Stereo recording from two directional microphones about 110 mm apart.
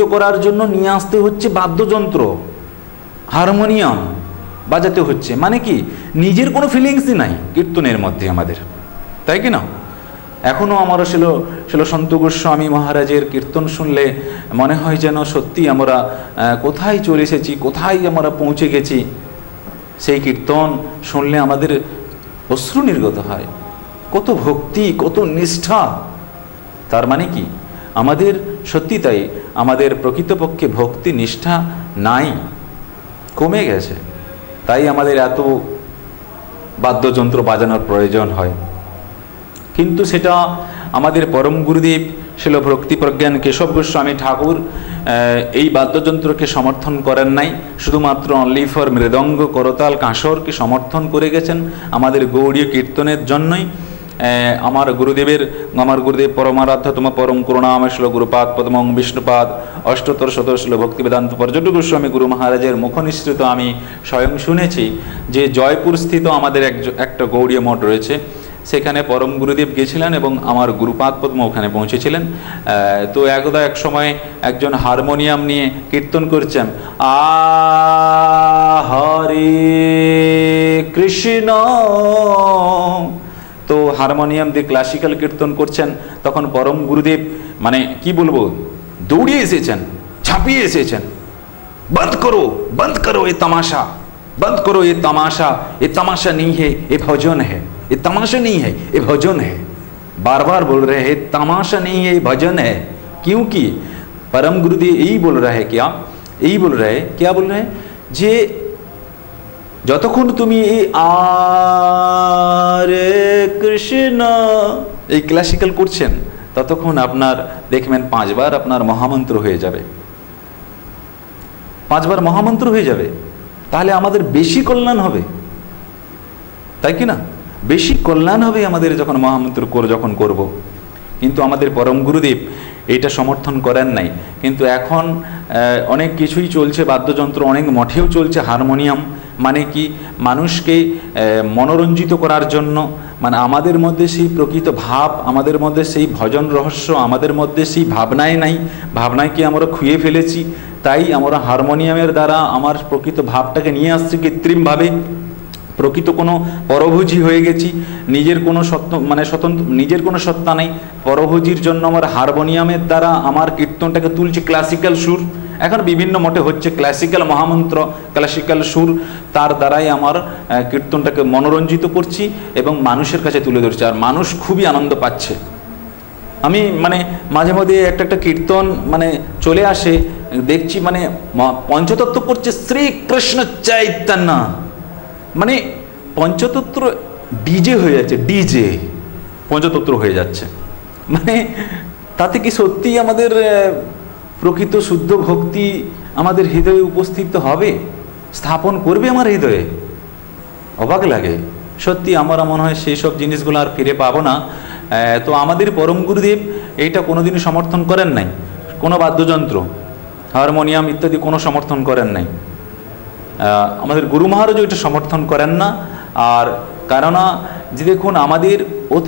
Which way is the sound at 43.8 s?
20° left (ahead or behind).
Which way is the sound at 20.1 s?
20° left (ahead or behind).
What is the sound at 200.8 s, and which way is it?
A man's voice, 20° left (ahead or behind).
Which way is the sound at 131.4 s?
20° left (ahead or behind).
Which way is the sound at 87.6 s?
20° left (ahead or behind).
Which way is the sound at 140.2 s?
20° left (ahead or behind).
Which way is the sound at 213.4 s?
20° left (ahead or behind).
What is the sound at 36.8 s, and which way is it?
A man's voice, 20° left (ahead or behind).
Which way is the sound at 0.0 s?
25° left (ahead or behind).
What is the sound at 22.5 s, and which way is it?
A man's voice, 25° left (ahead or behind).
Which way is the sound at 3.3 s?
20° left (ahead or behind).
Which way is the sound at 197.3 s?
20° left (ahead or behind).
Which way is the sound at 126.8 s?
20° left (ahead or behind).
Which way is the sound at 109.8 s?
20° left (ahead or behind).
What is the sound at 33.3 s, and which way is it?
A man's voice, 20° left (ahead or behind).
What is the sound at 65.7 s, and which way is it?
A man's voice, 20° left (ahead or behind).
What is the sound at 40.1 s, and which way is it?
A man's voice, 20° left (ahead or behind).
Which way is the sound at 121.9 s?
25° left (ahead or behind).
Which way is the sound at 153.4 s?
20° left (ahead or behind).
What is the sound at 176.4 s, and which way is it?
A man's voice, 20° left (ahead or behind).